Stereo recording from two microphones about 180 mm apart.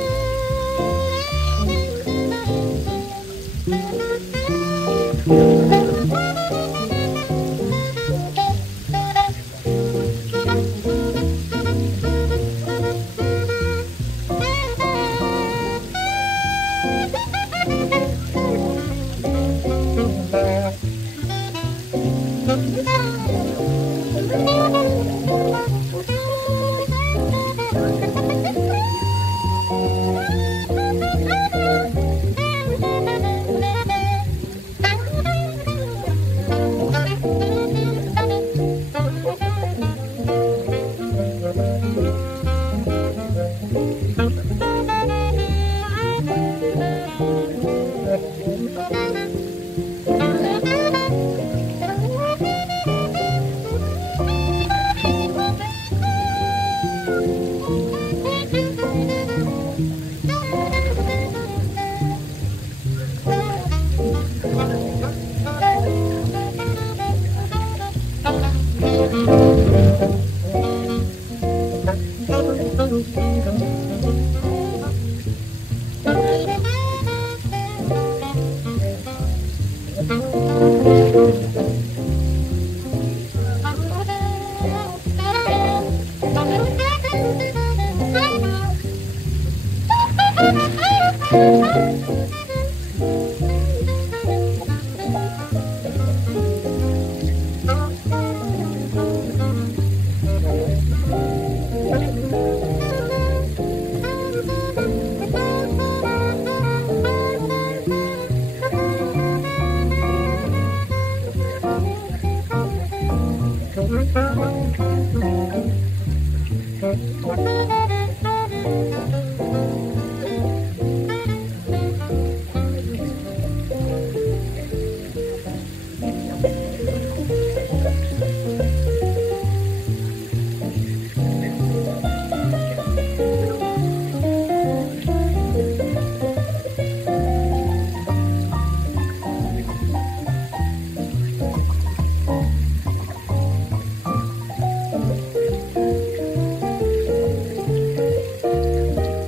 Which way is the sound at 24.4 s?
10° left (ahead or behind).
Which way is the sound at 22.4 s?
10° left (ahead or behind).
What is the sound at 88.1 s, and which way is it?
Music, 5° left (ahead or behind).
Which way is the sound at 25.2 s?
15° right (ahead or behind).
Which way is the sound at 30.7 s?
5° left (ahead or behind).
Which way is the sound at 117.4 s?
10° left (ahead or behind).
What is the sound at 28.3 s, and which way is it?
Music, 10° left (ahead or behind).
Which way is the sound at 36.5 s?
5° left (ahead or behind).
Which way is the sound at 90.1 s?
5° left (ahead or behind).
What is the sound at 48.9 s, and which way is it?
Music, centre (ahead or behind).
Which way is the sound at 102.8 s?
10° left (ahead or behind).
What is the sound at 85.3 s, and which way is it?
Music, centre (ahead or behind).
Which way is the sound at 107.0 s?
10° left (ahead or behind).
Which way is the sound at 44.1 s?
10° right (ahead or behind).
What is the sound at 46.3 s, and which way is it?
Music, 5° right (ahead or behind).